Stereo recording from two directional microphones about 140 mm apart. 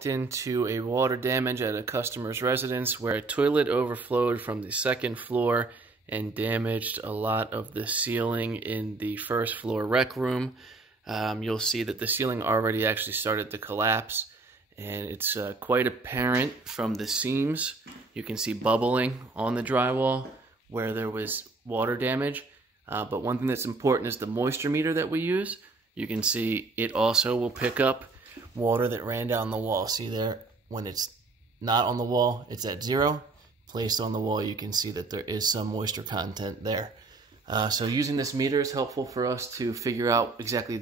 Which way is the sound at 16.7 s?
5° right (ahead or behind).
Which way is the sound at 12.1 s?
20° right (ahead or behind).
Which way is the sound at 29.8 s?
30° right (ahead or behind).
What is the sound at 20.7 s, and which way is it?
Speech, 15° right (ahead or behind).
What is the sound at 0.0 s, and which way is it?
Speech, 20° right (ahead or behind).